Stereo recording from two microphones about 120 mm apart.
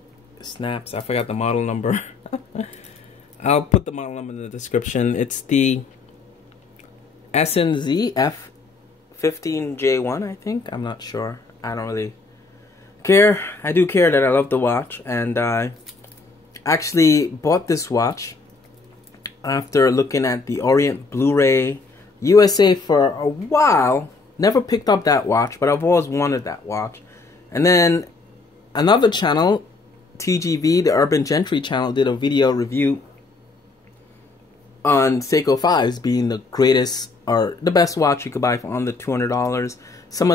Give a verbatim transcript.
snaps. I forgot the model number. I'll put the model number in the description. It's the S N Z F fifteen J one, I think. I'm not sure. I don't really care. I do care that I love the watch, and I actually bought this watch after looking at the Orient Blu-ray U S A for a while. Never picked up that watch, but I've always wanted that watch. And then another channel, T G V, the Urban Gentry channel, did a video review on Seiko fives being the greatest or the best watch you could buy for under two hundred dollars. Some of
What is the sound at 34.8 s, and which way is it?
Speech, 25° left (ahead or behind).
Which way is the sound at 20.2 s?
25° left (ahead or behind).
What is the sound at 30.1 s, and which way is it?
Speech, 25° left (ahead or behind).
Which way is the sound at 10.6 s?
40° left (ahead or behind).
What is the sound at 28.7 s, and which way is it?
Speech, 35° left (ahead or behind).